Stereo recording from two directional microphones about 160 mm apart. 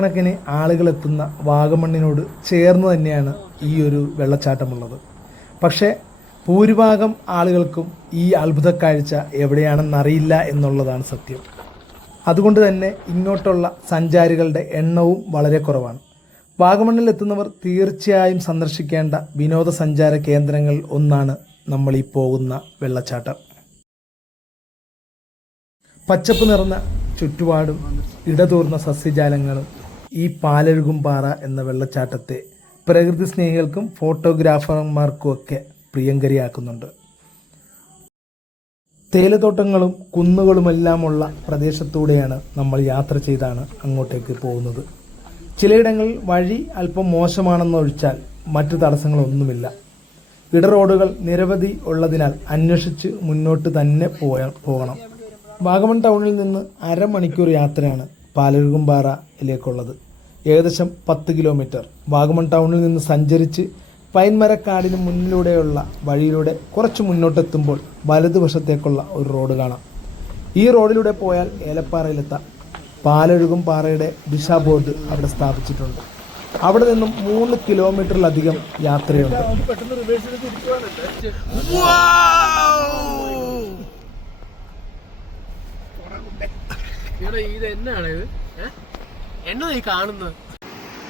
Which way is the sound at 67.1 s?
15° left (ahead or behind).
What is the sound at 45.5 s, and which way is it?
A man's voice, 10° left (ahead or behind).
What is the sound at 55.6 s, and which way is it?
A man's voice, 30° left (ahead or behind).